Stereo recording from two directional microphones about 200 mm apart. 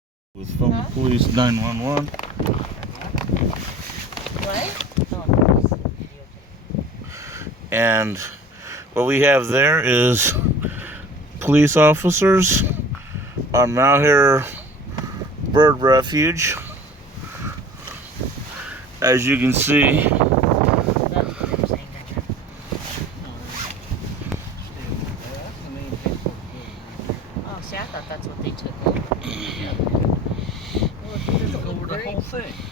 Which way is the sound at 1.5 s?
15° right (ahead or behind).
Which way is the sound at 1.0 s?
30° right (ahead or behind).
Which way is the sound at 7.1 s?
15° right (ahead or behind).